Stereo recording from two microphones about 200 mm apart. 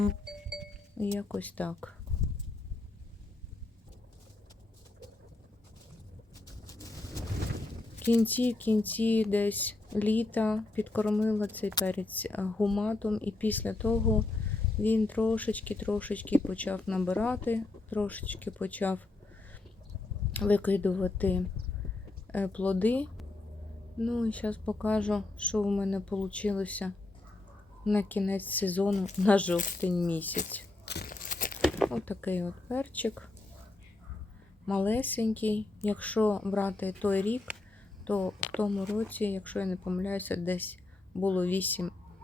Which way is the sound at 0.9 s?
10° left (ahead or behind).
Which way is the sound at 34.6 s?
5° left (ahead or behind).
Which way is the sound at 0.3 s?
Centre (ahead or behind).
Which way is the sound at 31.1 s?
40° left (ahead or behind).